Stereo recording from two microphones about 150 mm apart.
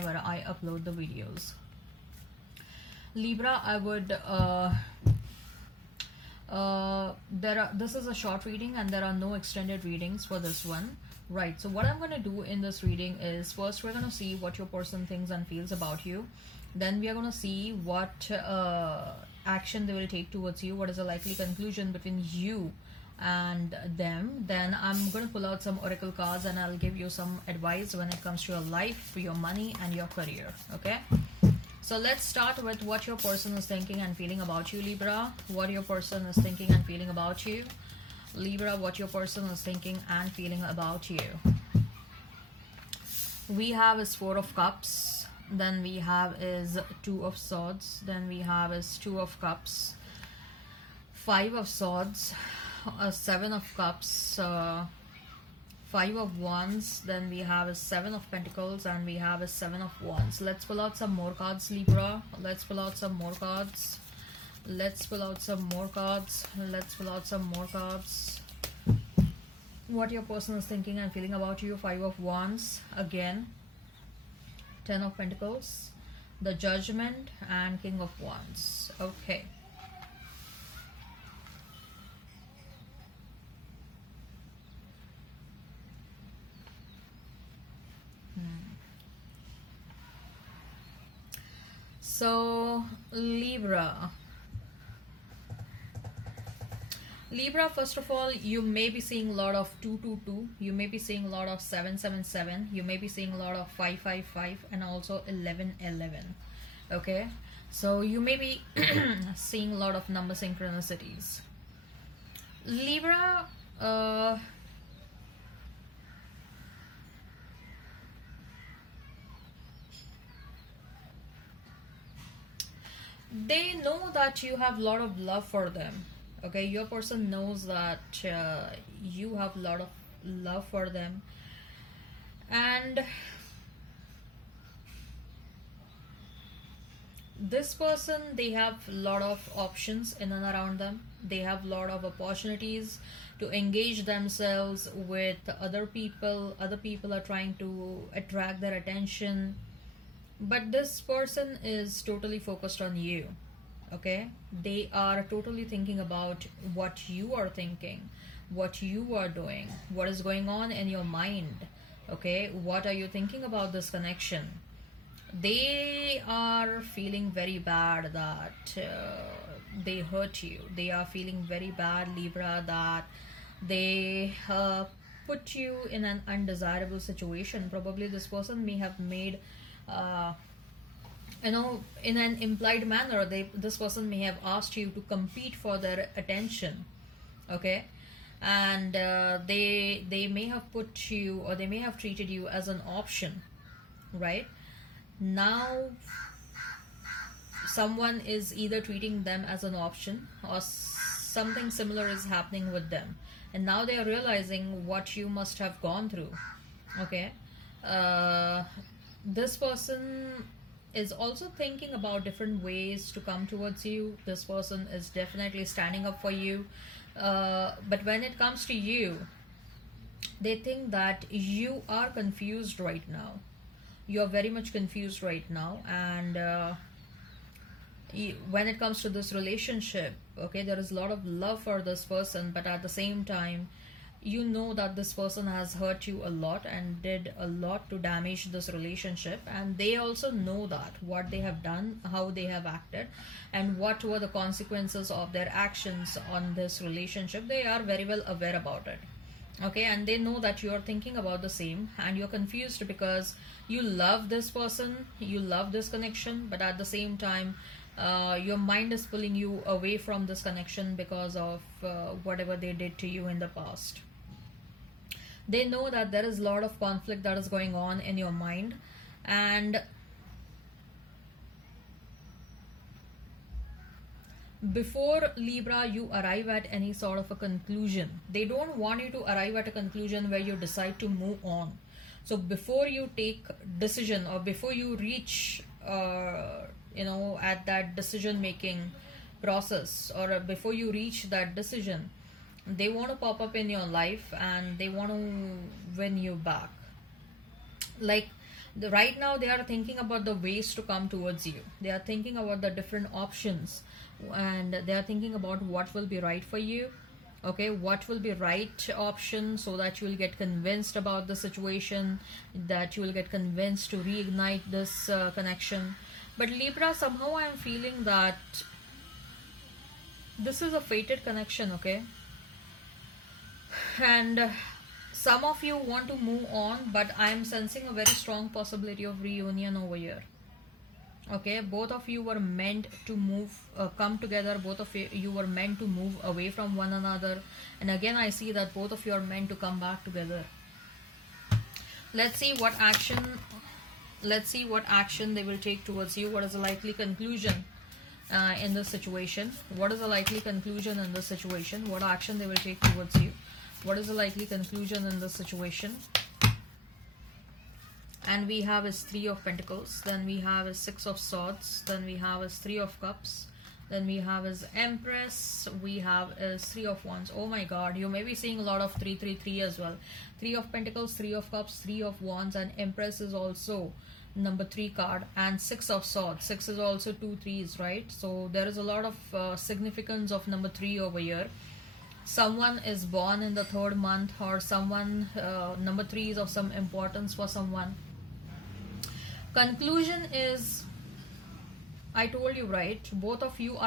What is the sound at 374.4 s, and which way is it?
Speech, 55° right (ahead or behind).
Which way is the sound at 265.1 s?
50° right (ahead or behind).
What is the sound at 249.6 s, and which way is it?
A woman's voice, 55° right (ahead or behind).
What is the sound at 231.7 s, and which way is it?
Speech, 40° right (ahead or behind).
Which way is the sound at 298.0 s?
50° right (ahead or behind).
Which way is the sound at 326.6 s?
50° right (ahead or behind).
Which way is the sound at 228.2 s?
50° right (ahead or behind).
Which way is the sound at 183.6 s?
55° right (ahead or behind).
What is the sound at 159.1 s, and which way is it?
A woman's voice, 50° right (ahead or behind).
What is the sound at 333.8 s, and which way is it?
Speech, 50° right (ahead or behind).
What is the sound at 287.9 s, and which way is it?
Speech, 45° right (ahead or behind).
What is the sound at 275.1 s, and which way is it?
Speech, 50° right (ahead or behind).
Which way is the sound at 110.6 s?
45° right (ahead or behind).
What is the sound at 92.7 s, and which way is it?
A woman's voice, 60° right (ahead or behind).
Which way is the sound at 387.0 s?
35° right (ahead or behind).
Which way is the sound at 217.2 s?
45° right (ahead or behind).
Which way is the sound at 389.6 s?
55° right (ahead or behind).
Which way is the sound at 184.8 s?
60° right (ahead or behind).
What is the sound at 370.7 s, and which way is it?
Speech, 60° right (ahead or behind).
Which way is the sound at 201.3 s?
50° right (ahead or behind).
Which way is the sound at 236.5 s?
50° right (ahead or behind).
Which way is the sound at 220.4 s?
55° right (ahead or behind).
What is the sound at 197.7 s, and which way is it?
A woman's voice, 55° right (ahead or behind).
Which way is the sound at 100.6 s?
55° right (ahead or behind).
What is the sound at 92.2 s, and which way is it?
Speech, 50° right (ahead or behind).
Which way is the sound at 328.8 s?
55° right (ahead or behind).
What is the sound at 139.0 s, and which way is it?
A woman's voice, 50° right (ahead or behind).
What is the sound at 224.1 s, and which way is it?
A woman's voice, 55° right (ahead or behind).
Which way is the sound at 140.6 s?
50° right (ahead or behind).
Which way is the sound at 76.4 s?
40° right (ahead or behind).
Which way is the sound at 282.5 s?
50° right (ahead or behind).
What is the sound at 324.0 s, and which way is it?
Speech, 55° right (ahead or behind).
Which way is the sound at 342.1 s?
55° right (ahead or behind).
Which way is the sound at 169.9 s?
45° right (ahead or behind).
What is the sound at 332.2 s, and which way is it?
Speech, 50° right (ahead or behind).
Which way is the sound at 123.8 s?
50° right (ahead or behind).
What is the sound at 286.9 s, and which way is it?
Speech, 50° right (ahead or behind).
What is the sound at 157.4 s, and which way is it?
A woman's voice, 60° right (ahead or behind).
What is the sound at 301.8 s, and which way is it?
Speech, 50° right (ahead or behind).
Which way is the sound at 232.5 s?
55° right (ahead or behind).